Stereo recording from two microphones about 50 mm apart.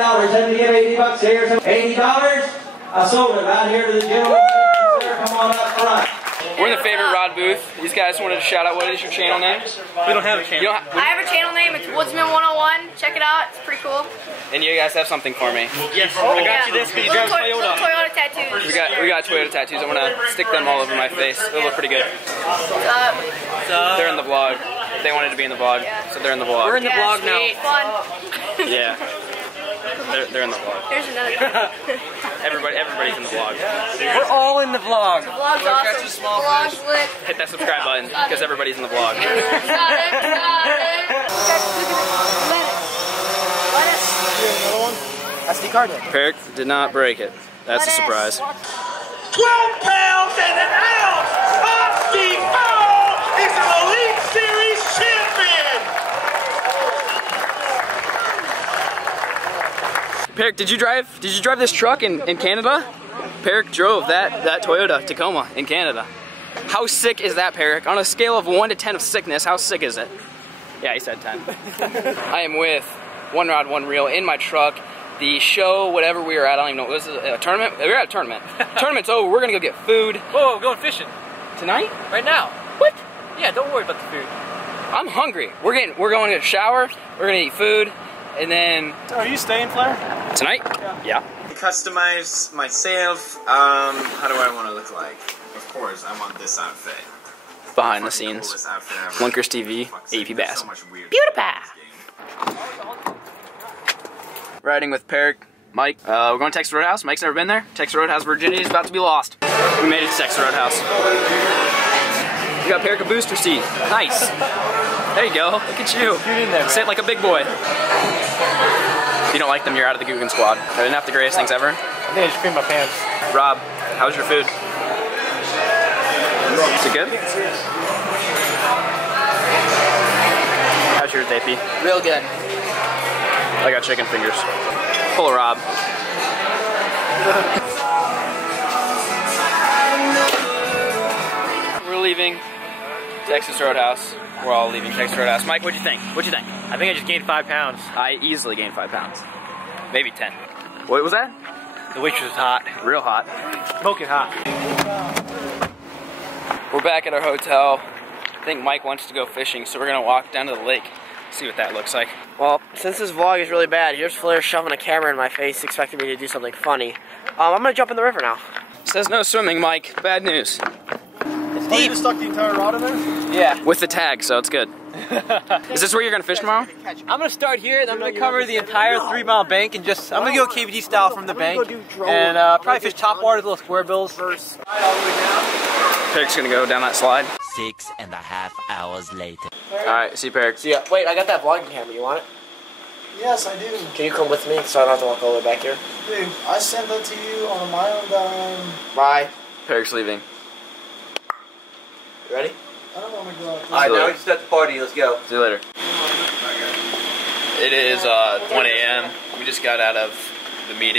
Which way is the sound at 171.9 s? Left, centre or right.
Left.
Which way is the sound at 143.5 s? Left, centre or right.
Right.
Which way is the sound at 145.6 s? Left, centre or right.
Left.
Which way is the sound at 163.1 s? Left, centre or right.
Right.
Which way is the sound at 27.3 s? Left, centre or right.
Centre.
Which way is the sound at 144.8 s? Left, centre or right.
Left.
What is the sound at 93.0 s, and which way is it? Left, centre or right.
Speech, centre.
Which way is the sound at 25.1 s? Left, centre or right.
Centre.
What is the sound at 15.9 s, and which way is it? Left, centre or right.
Speech, left.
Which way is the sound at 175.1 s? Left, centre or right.
Right.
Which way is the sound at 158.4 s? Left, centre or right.
Centre.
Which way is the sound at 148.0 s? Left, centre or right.
Left.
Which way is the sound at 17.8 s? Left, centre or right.
Centre.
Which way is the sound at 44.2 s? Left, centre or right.
Centre.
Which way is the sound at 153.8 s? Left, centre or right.
Left.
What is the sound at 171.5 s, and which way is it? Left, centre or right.
Vehicle, centre.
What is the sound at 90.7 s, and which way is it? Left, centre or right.
Speech, centre.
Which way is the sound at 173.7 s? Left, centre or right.
Centre.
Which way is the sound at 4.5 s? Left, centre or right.
Left.